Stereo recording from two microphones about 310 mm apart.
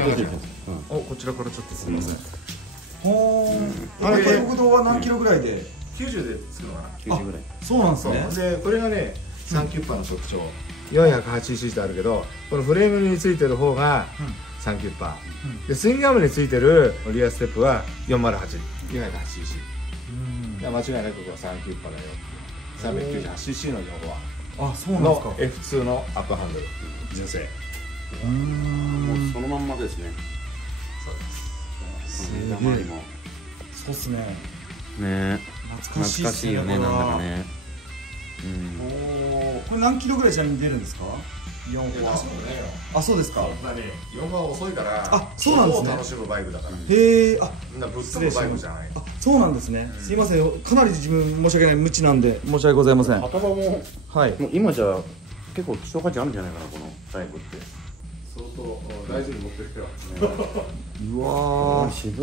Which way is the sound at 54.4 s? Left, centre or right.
Centre.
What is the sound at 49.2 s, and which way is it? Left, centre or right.
A man's voice, right.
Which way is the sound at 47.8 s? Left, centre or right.
Centre.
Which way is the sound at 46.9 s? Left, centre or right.
Right.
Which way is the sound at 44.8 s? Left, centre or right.
Centre.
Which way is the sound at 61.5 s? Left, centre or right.
Centre.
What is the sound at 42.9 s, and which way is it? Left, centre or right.
Speech, right.